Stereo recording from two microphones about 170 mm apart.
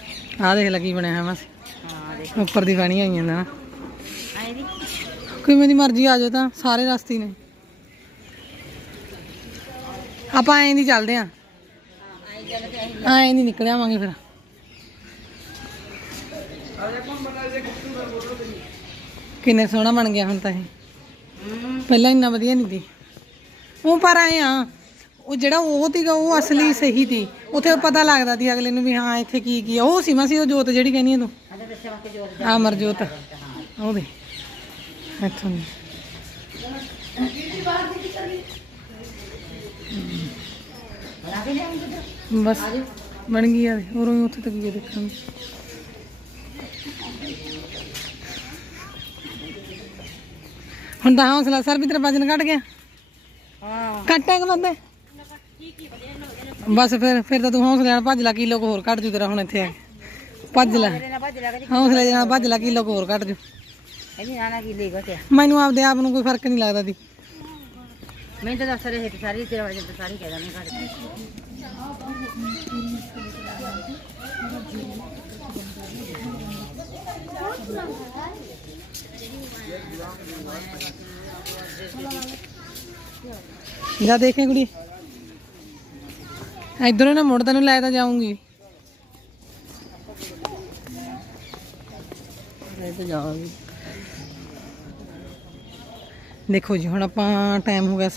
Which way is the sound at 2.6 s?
20° right (ahead or behind).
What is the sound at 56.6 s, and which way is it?
A man's voice, 10° right (ahead or behind).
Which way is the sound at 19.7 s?
25° right (ahead or behind).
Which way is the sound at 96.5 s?
10° right (ahead or behind).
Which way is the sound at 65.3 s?
10° right (ahead or behind).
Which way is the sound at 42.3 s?
Centre (ahead or behind).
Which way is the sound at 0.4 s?
10° right (ahead or behind).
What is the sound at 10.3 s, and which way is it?
Speech, 20° right (ahead or behind).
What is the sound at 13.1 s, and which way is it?
Speech, 30° right (ahead or behind).